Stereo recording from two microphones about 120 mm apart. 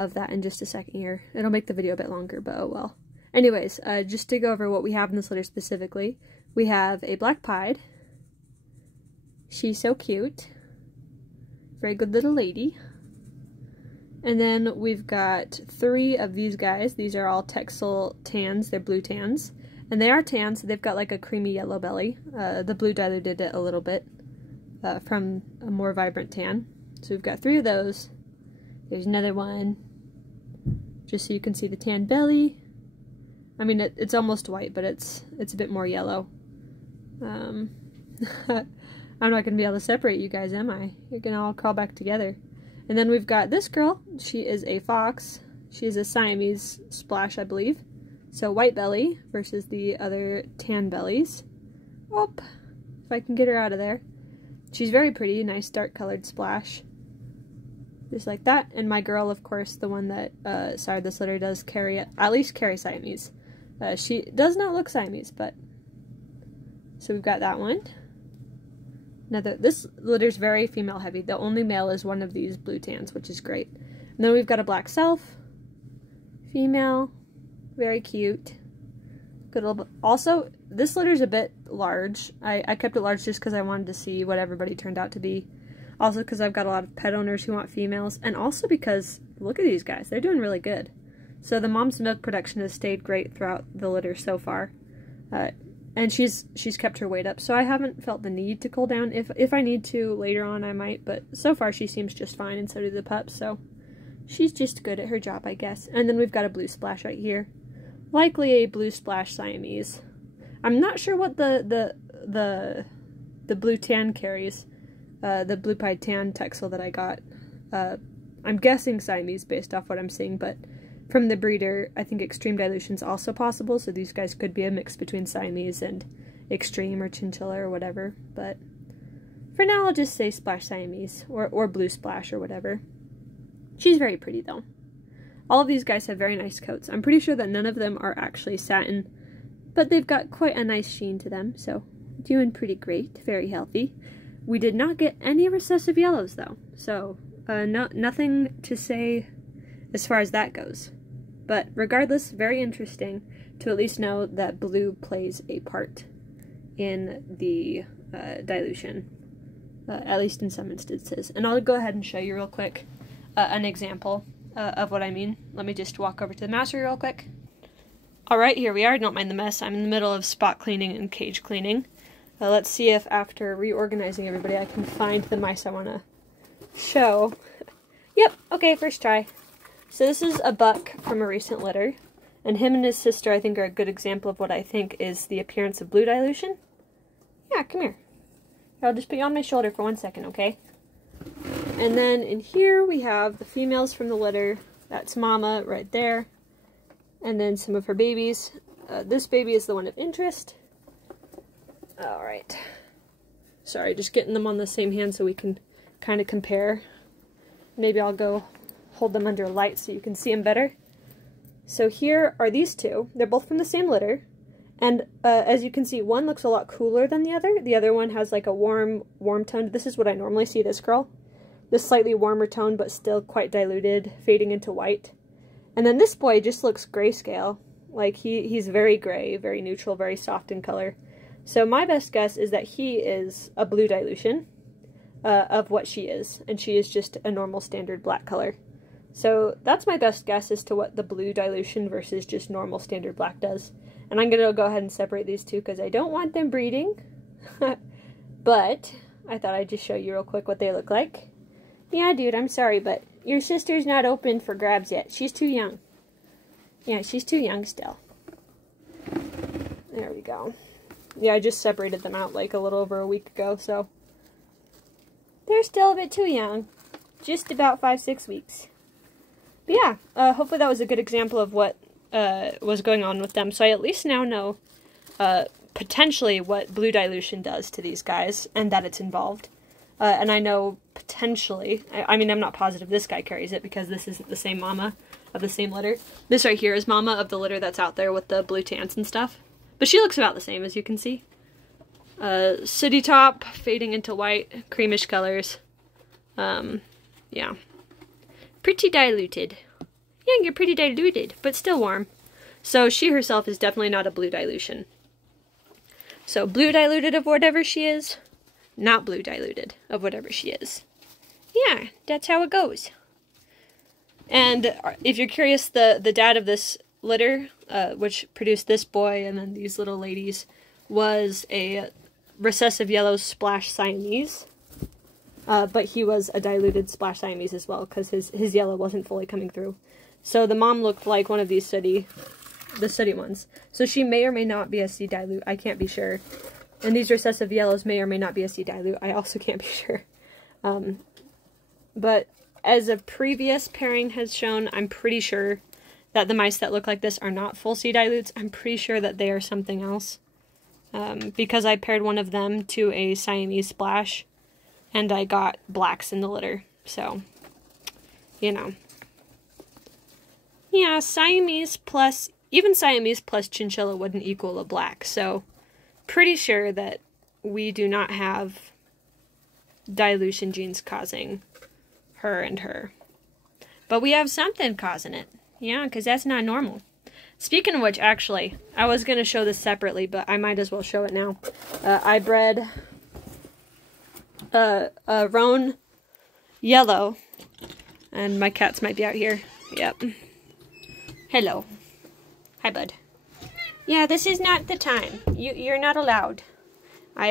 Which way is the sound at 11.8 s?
35° left (ahead or behind).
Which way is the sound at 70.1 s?
30° left (ahead or behind).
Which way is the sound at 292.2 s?
15° left (ahead or behind).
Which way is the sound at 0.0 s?
25° left (ahead or behind).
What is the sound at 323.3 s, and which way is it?
Speech, 10° left (ahead or behind).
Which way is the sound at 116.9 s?
25° left (ahead or behind).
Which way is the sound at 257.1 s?
25° left (ahead or behind).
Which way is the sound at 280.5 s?
20° right (ahead or behind).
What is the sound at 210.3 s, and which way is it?
A woman's voice, 20° left (ahead or behind).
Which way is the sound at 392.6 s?
15° right (ahead or behind).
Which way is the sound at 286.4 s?
5° right (ahead or behind).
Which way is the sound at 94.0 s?
10° left (ahead or behind).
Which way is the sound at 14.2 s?
35° left (ahead or behind).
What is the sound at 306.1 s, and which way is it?
A woman's voice, 5° right (ahead or behind).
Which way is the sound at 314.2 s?
Centre (ahead or behind).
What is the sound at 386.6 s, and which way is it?
A woman's voice, 15° right (ahead or behind).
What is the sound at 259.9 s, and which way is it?
Speech, 30° left (ahead or behind).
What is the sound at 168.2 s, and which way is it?
A woman's voice, 5° right (ahead or behind).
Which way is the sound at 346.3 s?
5° left (ahead or behind).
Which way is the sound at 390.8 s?
10° right (ahead or behind).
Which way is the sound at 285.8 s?
30° right (ahead or behind).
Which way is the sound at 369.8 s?
10° right (ahead or behind).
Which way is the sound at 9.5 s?
30° left (ahead or behind).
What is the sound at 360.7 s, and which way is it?
A woman's voice, 10° left (ahead or behind).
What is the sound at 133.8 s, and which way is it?
Speech, 20° left (ahead or behind).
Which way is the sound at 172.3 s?
15° left (ahead or behind).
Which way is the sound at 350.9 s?
10° left (ahead or behind).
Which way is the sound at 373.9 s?
Centre (ahead or behind).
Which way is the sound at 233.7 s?
15° left (ahead or behind).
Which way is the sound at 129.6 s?
20° left (ahead or behind).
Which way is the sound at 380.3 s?
20° left (ahead or behind).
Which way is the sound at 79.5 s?
25° left (ahead or behind).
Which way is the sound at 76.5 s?
30° left (ahead or behind).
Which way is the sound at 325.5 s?
25° left (ahead or behind).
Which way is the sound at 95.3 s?
25° left (ahead or behind).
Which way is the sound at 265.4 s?
20° left (ahead or behind).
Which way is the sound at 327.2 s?
20° left (ahead or behind).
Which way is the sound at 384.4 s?
25° left (ahead or behind).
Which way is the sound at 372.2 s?
5° left (ahead or behind).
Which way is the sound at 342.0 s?
15° left (ahead or behind).